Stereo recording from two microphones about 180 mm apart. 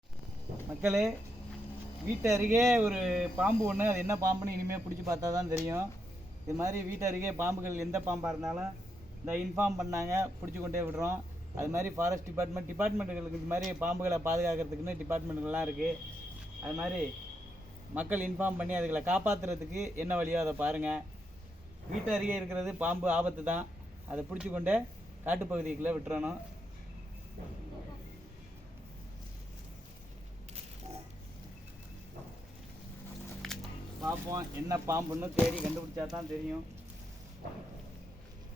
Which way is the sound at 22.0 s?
5° right (ahead or behind).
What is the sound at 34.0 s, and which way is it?
A man's voice, 20° right (ahead or behind).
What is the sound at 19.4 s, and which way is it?
A man's voice, 5° right (ahead or behind).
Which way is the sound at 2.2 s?
15° right (ahead or behind).